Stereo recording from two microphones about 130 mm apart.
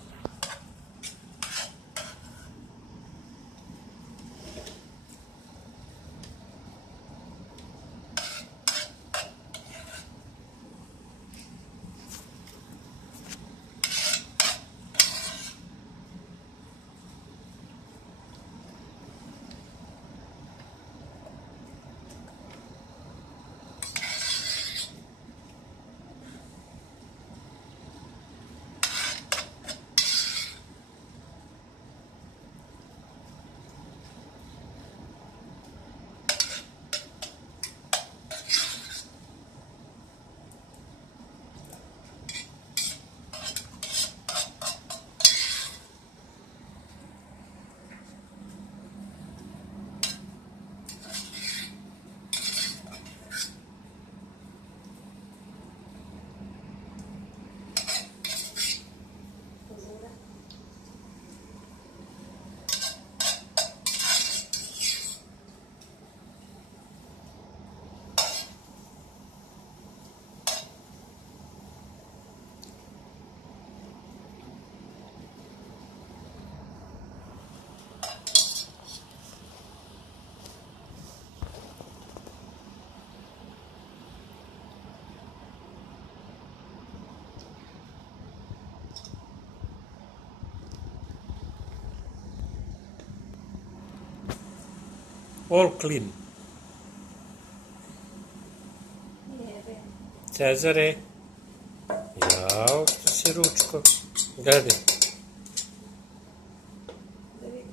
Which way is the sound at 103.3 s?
5° right (ahead or behind).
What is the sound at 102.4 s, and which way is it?
Stir, 5° right (ahead or behind).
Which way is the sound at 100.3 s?
10° right (ahead or behind).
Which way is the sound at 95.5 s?
15° right (ahead or behind).